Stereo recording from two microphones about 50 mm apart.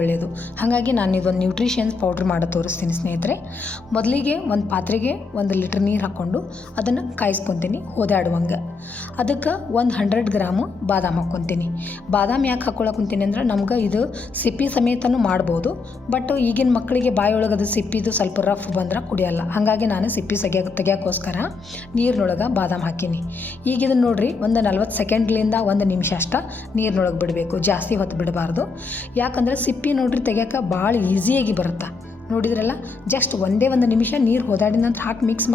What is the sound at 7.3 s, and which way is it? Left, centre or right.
A woman's voice, left.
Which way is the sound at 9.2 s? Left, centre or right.
Left.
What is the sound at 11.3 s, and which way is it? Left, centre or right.
Speech, left.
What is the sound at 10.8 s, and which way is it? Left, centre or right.
A woman's voice, left.